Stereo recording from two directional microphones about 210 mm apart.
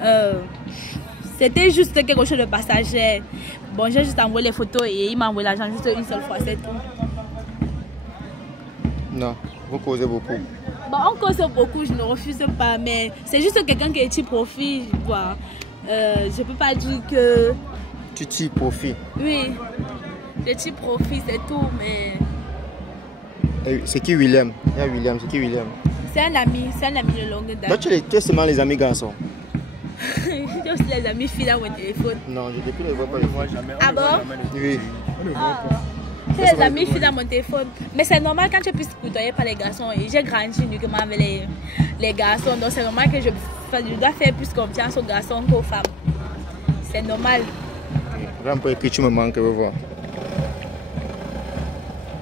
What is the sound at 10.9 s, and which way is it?
Speech, 20° left (ahead or behind).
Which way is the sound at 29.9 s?
50° left (ahead or behind).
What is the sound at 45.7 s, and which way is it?
Speech, 40° left (ahead or behind).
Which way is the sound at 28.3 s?
25° left (ahead or behind).